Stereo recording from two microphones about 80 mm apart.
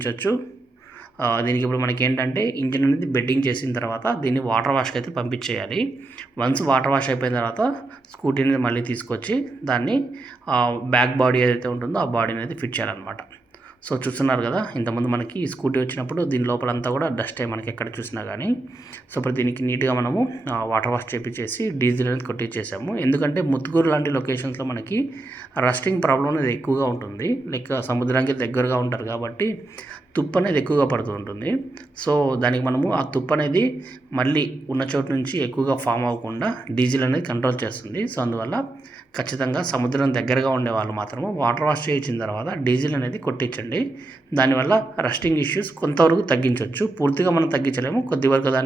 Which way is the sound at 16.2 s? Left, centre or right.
Left.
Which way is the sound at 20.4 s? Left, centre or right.
Left.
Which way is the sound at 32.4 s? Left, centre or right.
Centre.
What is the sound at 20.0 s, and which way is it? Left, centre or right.
Speech, left.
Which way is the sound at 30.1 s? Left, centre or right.
Centre.